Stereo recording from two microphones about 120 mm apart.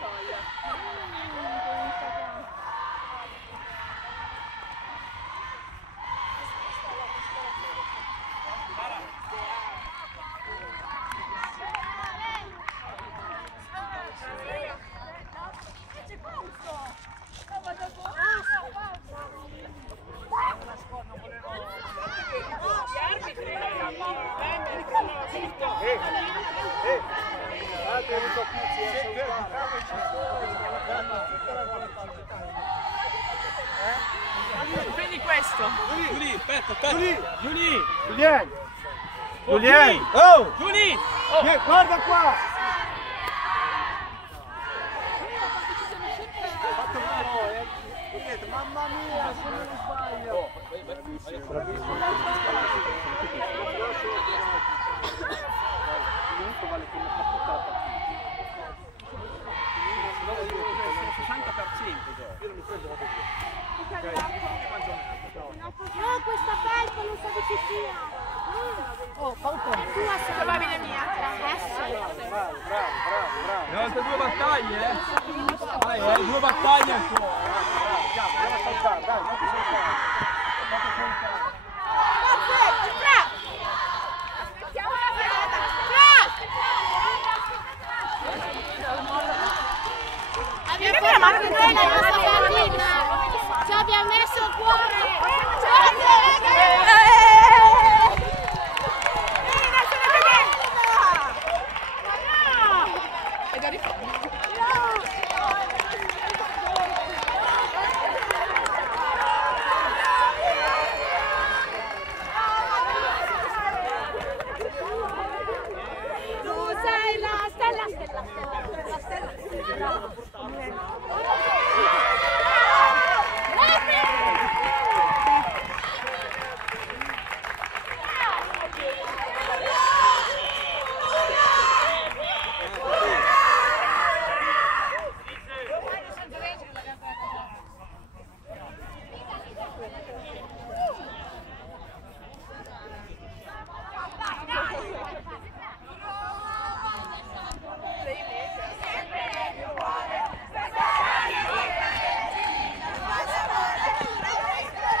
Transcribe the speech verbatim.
Vedi questo? Giulia, aspetta, aspetta. Giulia, Giulia. Giulia. Oh! Giulia! Oh. Guarda qua! Mamma mia, se non sbaglio! Comunque vale come fa tutta la partita. sessanta per cento io non mi prendo la no, questa felpa non so che sia. Oh, fa un po'. Probabile mia. Bravo, bravo, bravo, bravo. Ne ho altre due battaglie, eh? Vai, hai due battaglie ancora. Andiamo, andiamo a saltare, dai, non ti saltare. Fate saltare. Aspettiamo la pelota. Abbiamo la mano buona in questa partita. Ci abbiamo messo il cuore.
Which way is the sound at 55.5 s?
60° right (ahead or behind).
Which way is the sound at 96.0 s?
70° left (ahead or behind).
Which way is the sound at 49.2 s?
40° right (ahead or behind).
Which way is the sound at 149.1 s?
5° right (ahead or behind).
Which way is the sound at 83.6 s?
50° left (ahead or behind).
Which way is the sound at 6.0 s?
60° right (ahead or behind).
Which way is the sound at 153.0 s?
25° right (ahead or behind).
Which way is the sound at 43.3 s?
5° right (ahead or behind).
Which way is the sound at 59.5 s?
60° right (ahead or behind).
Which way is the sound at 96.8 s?
20° right (ahead or behind).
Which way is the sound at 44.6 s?
25° right (ahead or behind).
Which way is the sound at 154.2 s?
30° right (ahead or behind).